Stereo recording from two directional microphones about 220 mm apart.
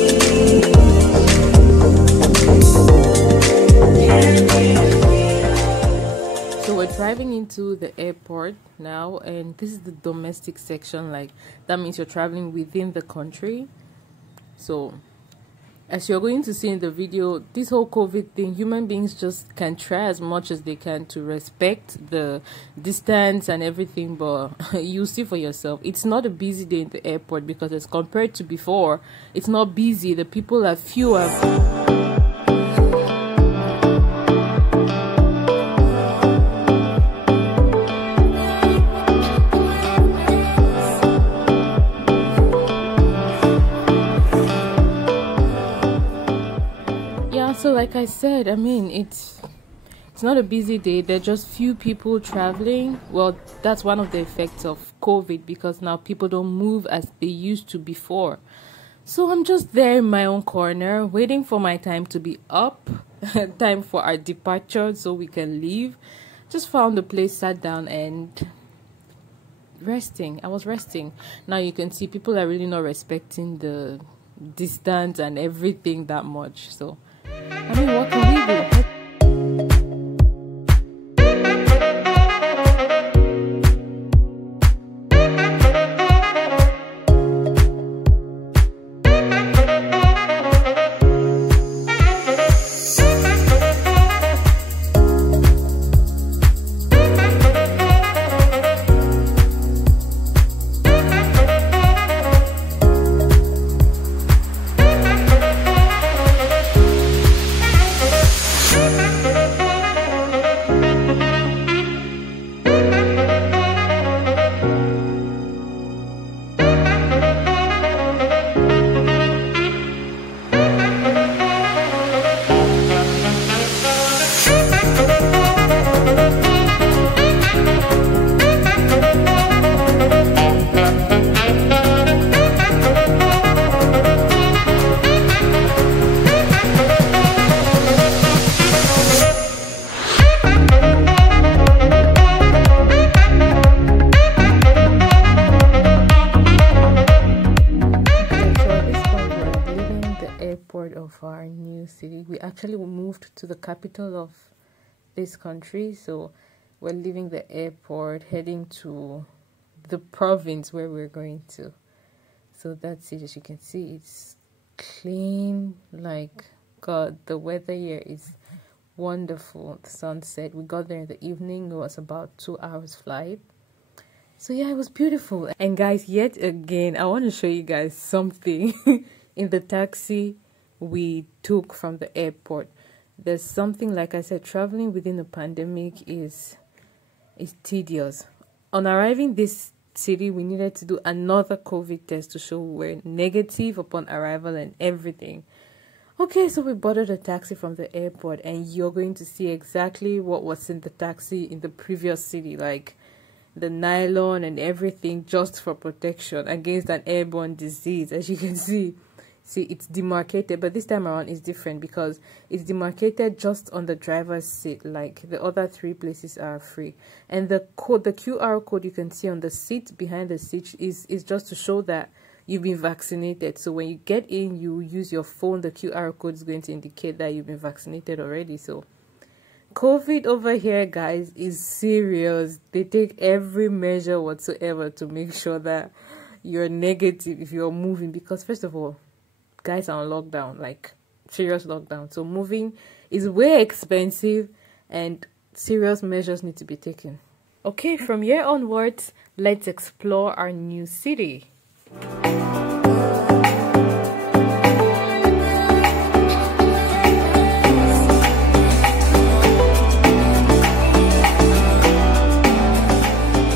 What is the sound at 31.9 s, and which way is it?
Music, centre (ahead or behind).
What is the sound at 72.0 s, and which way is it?
A woman's voice, 25° right (ahead or behind).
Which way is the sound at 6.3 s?
Centre (ahead or behind).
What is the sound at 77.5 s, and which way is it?
Music, centre (ahead or behind).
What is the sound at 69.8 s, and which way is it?
A woman's voice, 25° right (ahead or behind).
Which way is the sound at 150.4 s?
10° right (ahead or behind).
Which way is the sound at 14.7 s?
20° right (ahead or behind).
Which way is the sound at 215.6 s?
15° right (ahead or behind).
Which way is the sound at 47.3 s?
30° right (ahead or behind).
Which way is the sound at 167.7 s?
15° right (ahead or behind).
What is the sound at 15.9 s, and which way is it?
Speech, 20° right (ahead or behind).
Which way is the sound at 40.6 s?
Centre (ahead or behind).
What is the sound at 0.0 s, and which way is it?
Music, centre (ahead or behind).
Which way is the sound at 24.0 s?
25° right (ahead or behind).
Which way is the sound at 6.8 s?
15° right (ahead or behind).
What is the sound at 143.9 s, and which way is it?
Music, centre (ahead or behind).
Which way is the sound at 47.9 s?
30° right (ahead or behind).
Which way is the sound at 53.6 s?
30° right (ahead or behind).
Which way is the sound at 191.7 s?
25° right (ahead or behind).